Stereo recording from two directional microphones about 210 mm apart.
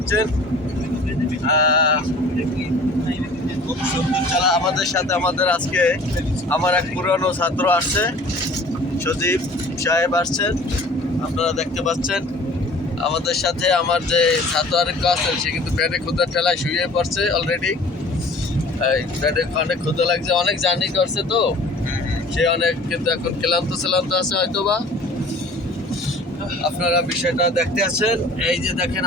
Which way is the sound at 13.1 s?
Centre (ahead or behind).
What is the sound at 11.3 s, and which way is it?
Speech, 30° left (ahead or behind).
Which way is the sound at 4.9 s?
10° left (ahead or behind).